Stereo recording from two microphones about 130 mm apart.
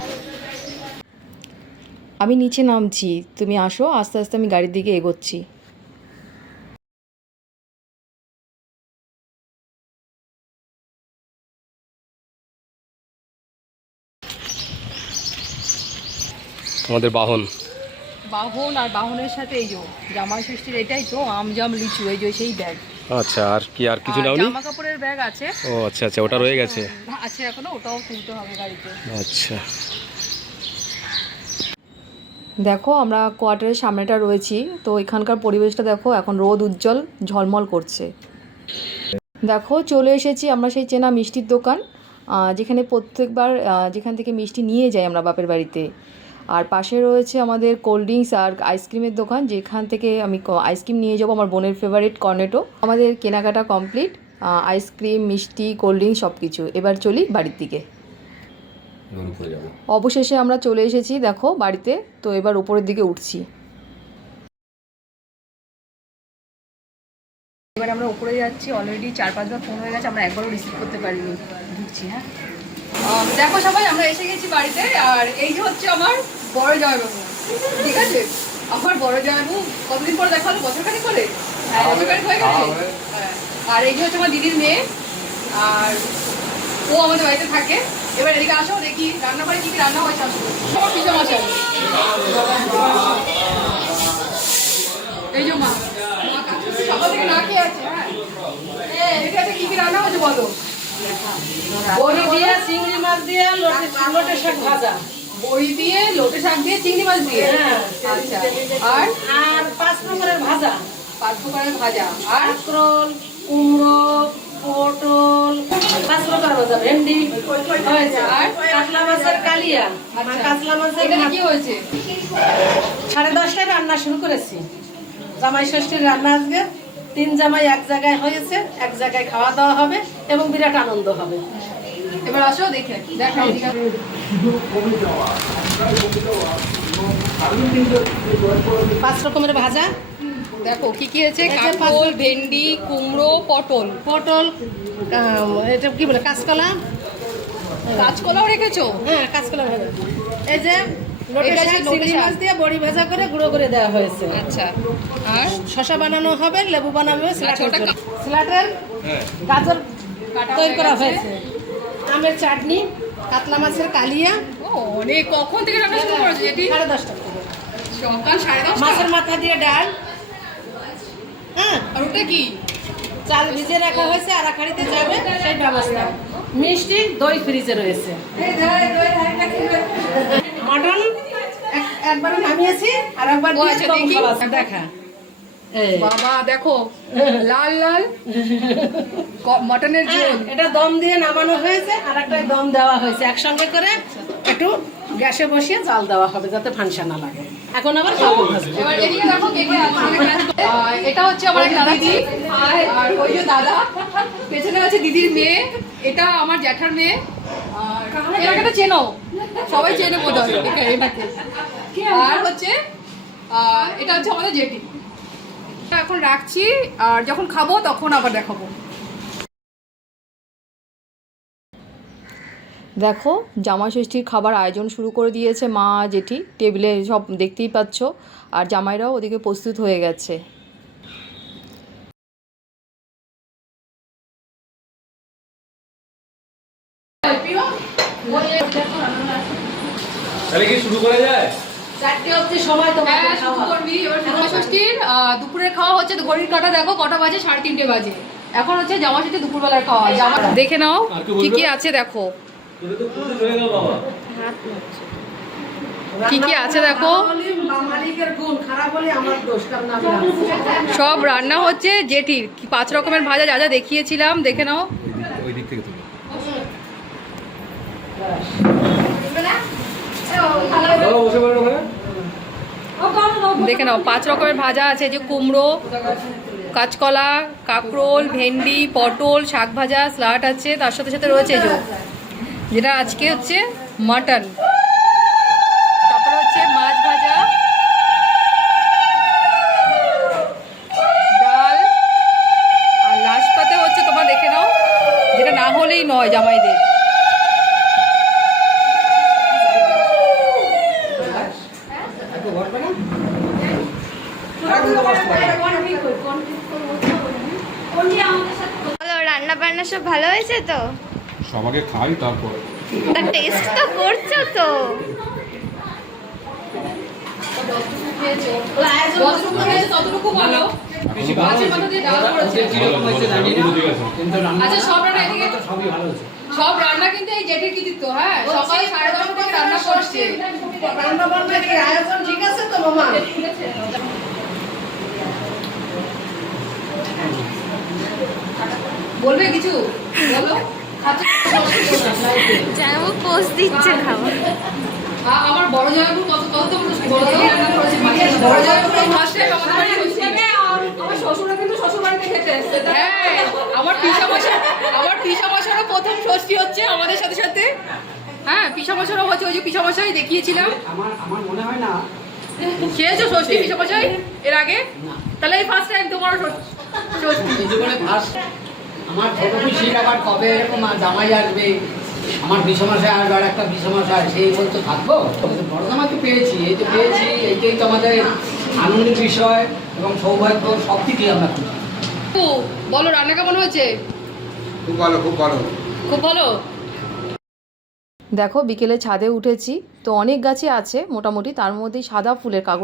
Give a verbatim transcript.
আমি নিচে নামছি, তুমি আসো, আস্তে আস্তে আমি গাড়ির দিকে এগোচ্ছি। আমাদের বাহন বাহন আর বাহনের সাথে এই যে জামাই ষষ্ঠীর এটাই তো আম জাম লিচু, এই যে সেই ব্যাগ। আচ্ছা, আর কি আর কিছু নাওনি? জামা কাপড়ের ব্যাগ আছে। ও আচ্ছা আচ্ছা, ওটা রয়ে গেছে? আছে এখনো, ওটাও তুলতে হবে গাড়িতে। আচ্ছা, দেখো আমরা কোয়ার্টারের সামনেটা রয়েছি, তো এখানকার পরিবেশটা দেখো, এখন রোদ উজ্জ্বল ঝলমল করছে। দেখো চলে এসেছি আমরা সেই চেনা মিষ্টির দোকান, যেখানে প্রত্যেকবার যেখান থেকে মিষ্টি নিয়ে যাই আমরা বাপের বাড়িতে। আর পাশে রয়েছে আমাদের কোল্ড ড্রিঙ্কস আর আইসক্রিমের দোকান, যেখান থেকে আমি আইসক্রিম নিয়ে যাবো, আমার বোনের ফেভারিট কর্নেটো। আমাদের কেনাকাটা কমপ্লিট, আইসক্রিম মিষ্টি কোল্ড ড্রিঙ্কস সব কিছু। এবার চলি বাড়ির দিকে। অবশেষে আমরা চলে এসেছি দেখো বাড়িতে, তো এবার উপরের দিকে উঠছি। এবার আমরা উপরে যাচ্ছি, অলরেডি চার পাঁচবার ফোন হয়ে গেছে, আমরা একবারও রিসিভ করতে পারিনি। ঢুকছি। হ্যাঁ দেখো সবাই, আমরা এসে গেছি বাড়িতে। আর এই যে হচ্ছে আমার বড় জামাইবাবু, ঠিক আছে? আমার বড় জামাইবাবু কতদিন পরে দেখা হলো, বছর খানিক করে? হ্যাঁ বছর খানিক হয়ে গেছে। হ্যাঁ, আর এই যে হচ্ছে আমার দিদির মেয়ে, আর ও আমাদের বাড়িতে থাকে। এবার এদিকে আসো, দেখি রান্না করে কি কি রান্না হয়। আমার পিজা মাছ, এই যে মা সকাল থেকে না খেয়ে আছে। হ্যাঁ এটাতে কি কি রান্না হয়েছে বলো? বড়ি দিয়ে চিংড়ি মাছ দিয়ে লোটে শাক ভাজা। বড়ি দিয়ে লোটে শাক দিয়ে চিংড়ি মাছ দিয়ে। আচ্ছা, আর আর পাঁচ প্রকারের ভাজা। পাঁচ প্রকারের ভাজা। আর কাঁকরোল, কুমড়ো, পটল, পাঁচ প্রকার ভাজা, ভেন্ডি হয়েছে। আর কাতলা মাছের কালিয়া। কাতলা মাছের এটা কি হয়েছে? সাড়ে দশটায় রান্না শুরু করেছি। জামাই ষষ্ঠীর রান্না আজকে তিন জামাই এক জায়গায় হয়েছে, এক জায়গায় খাওয়া দাওয়া হবে এবং বিরাট আনন্দ হবে। এবার আসো দেখে দেখা। পাঁচ রকমের ভাজা দেখো কি কি আছে। কাঁকরোল, ভেন্ডি, কুমড়ো, পটল। পটল এটা কি বলে, কাঁচকলা। কাঁচকলাও রেখেছো? হ্যাঁ কাঁচকলা ভাজা। এই যে চিংড়ি মাছ দিয়ে বড়ি ভাজা করে গুঁড়ো করে দেওয়া হয়েছে। আচ্ছা, আর শসা বানানো হবে, লেবু বানানো হবে, স্যালাডের গাজর তৈরি করা হয়েছে, আমের চাটনি, কাতলা মাছের কালিয়া। ও অনেক কখন থেকে রান্না শুরু করেছে? এটি সাড়ে দশটা থেকে, সকাল সাড়ে দশটা। মাছের মাথা দিয়ে ডাল। হ্যাঁ, আর ওটা কি? চাল ভিজে রাখা হয়েছে, আর আখাড়িতে যাবে সেই ব্যবস্থা। মিষ্টি, দই ফ্রিজে রয়েছে। মটন একবার নামিয়েছি, আর একবার দেখা। বাবা দেখো লাল লাল মটনের ঝোল। এটা দম দিয়ে নামানো হয়েছে, আর একটা দম দেওয়া হয়েছে একসঙ্গে করে। একটু গ্যাসে বসিয়ে জাল দেওয়া হবে যাতে ফাংশন না লাগে। এখন আবার এবার এদিকে দেখো কে কে আছে। এটা হচ্ছে আমার এক দাদাজি, আর ওই যে দাদা পেছনে আছে দিদির মেয়ে, এটা আমার জ্যাঠার মেয়ে। আর এটাকে চেনো সবাই, চেনে বোধ হয়। আর হচ্ছে এটা হচ্ছে আমাদের জেটি। এখন রাখছি, আর যখন খাবো তখন আবার দেখাবো। দেখো জামাই ষষ্ঠীর খাবার আয়োজন শুরু করে দিয়েছে মা জেঠি, টেবিলে সব দেখতেই পাচ্ছ, আর জামাইরাও ওদিকে প্রস্তুত হয়ে গেছে। তাহলে কি শুরু করা যায়? চারটে অবধি সময় তো শুরু করবি। এবার জামাই ষষ্ঠীর দুপুরের খাওয়া হচ্ছে, ঘড়ির কাঁটা দেখো কটা বাজে, সাড়ে তিনটে বাজে। এখন হচ্ছে জামাই ষষ্ঠী দুপুরবেলার খাওয়া। জামা দেখে নাও কি কি আছে, দেখো কি কি আছে দেখো। সব রান্না হচ্ছে জেঠির, পাঁচ রকমের ভাজা যা যা দেখিয়েছিলাম, দেখে নাও। দেখে নাও পাঁচ রকমের ভাজা আছে, যে কুমড়ো, কাঁচকলা, কাঁকরোল, ভেন্ডি, পটল, শাক ভাজা, স্যালাড আছে, তার সাথে সাথে রয়েছে যে যেটা আজকে হচ্ছে মাটন, তারপর হচ্ছে মাছ ভাজা, ডাল, আর লাস্ট পাতে হচ্ছে তোমার দেখে নাও যেটা না হলেই নয় জামাইদের, রান্না বান্না সব ভালো হয়েছে তো? সবাইকে খাই তারপর টেস্ট তো করছো তো। সব রান্না কিন্তু এই জেঠির কৃতিত্ব। হ্যাঁ, সকাল সাড়ে দশটা থেকে রান্না করছে। রান্না বান্না কি আয়োজন ঠিক আছে তো মামা? ঠিক আছে। বলবে কিছু বলো। জামাইবাবু পোস্ট দিচ্ছে খাবার। আমার বড় জামাইবাবু কত কত বড় রান্না করেছে। বড় জামাইবাবু ফার্স্ট টাইম আমাদের বাড়ি হচ্ছে। আমার শ্বশুররা কিন্তু শ্বশুর বাড়িতে খেতে এসেছে। হ্যাঁ, আমার পিসামশাই আমার পিসামশাইরও প্রথম ষষ্ঠী হচ্ছে আমাদের সাথে সাথে। হ্যাঁ, পিসামশাইরও হচ্ছে, ওই যে পিসামশাই দেখিয়েছিলাম। আমার আমার মনে হয় না খেয়েছো ষষ্ঠী পিসামশাই এর আগে? তাহলে এই ফার্স্ট টাইম তোমার ষষ্ঠী জীবনে ফার্স্ট। আমার ছোট পিসির আবার কবে এরকম জামাই আসবে, আমার পিসামশাই আসবে, আর একটা পিসামশাই সেই বলতে থাকবো। বড় জামাই তো পেয়েছি, এই তো পেয়েছি, এইটাই তো আমাদের আনন্দের বিষয় এবং সৌভাগ্য, সব দিকেই আমরা খুশি। বলো রান্না কেমন হয়েছে? খুব ভালো, খুব ভালো, খুব ভালো। দেখো বিকেলে ছাদে উঠেছি, তো অনেক গাছই আছে মোটামুটি, তার মধ্যেই সাদা ফুলের কাগজ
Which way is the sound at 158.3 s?
20° right (ahead or behind).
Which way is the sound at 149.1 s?
90° right.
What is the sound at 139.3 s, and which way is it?
A woman's voice, 65° right (ahead or behind).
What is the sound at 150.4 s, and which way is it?
A woman's voice, 90° right.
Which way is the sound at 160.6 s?
45° right (ahead or behind).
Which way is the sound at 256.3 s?
5° right (ahead or behind).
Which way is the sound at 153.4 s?
45° right (ahead or behind).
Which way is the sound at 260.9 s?
5° right (ahead or behind).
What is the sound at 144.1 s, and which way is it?
A woman's voice, 70° right (ahead or behind).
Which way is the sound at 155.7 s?
75° right (ahead or behind).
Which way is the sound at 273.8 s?
5° right (ahead or behind).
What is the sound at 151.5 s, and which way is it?
Speech, 75° left (ahead or behind).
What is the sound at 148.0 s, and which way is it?
A woman's voice, 90° left.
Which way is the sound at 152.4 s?
75° right (ahead or behind).